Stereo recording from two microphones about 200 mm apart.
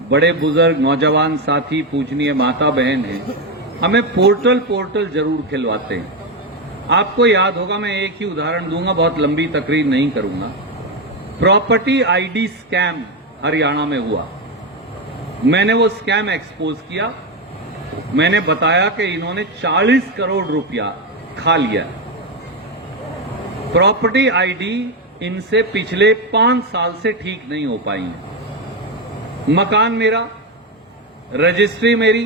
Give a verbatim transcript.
बड़े बुजुर्ग नौजवान साथी पूजनीय माता बहन हैं, हमें पोर्टल पोर्टल जरूर खिलवाते हैं। आपको याद होगा, मैं एक ही उदाहरण दूंगा, बहुत लंबी तकरीर नहीं करूंगा। प्रॉपर्टी आईडी स्कैम हरियाणा में हुआ। मैंने वो स्कैम एक्सपोज किया। मैंने बताया कि इन्होंने चालीस करोड़ रुपया खा लिया। प्रॉपर्टी आईडी इनसे पिछले पांच साल से ठीक नहीं हो पाई है। मकान मेरा, रजिस्ट्री मेरी,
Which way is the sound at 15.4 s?
60° right (ahead or behind).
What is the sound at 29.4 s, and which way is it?
A man's voice, 60° right (ahead or behind).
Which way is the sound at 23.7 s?
60° right (ahead or behind).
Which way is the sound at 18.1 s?
60° right (ahead or behind).